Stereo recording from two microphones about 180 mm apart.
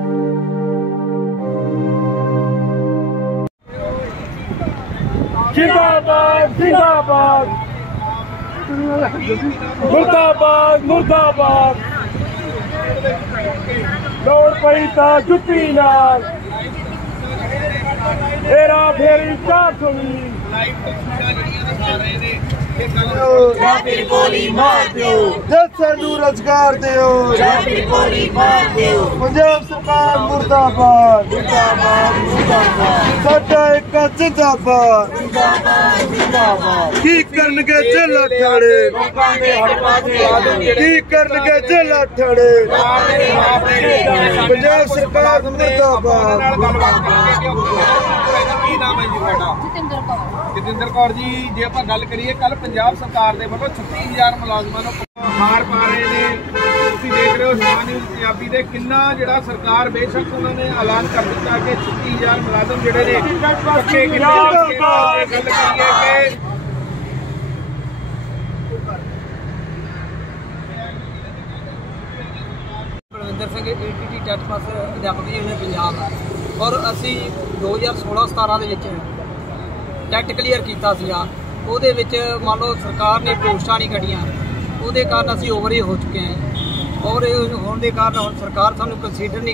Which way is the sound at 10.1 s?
40° left (ahead or behind).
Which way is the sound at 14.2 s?
35° left (ahead or behind).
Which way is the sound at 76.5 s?
5° right (ahead or behind).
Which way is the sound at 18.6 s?
45° left (ahead or behind).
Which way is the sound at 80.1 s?
5° right (ahead or behind).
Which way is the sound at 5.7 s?
35° left (ahead or behind).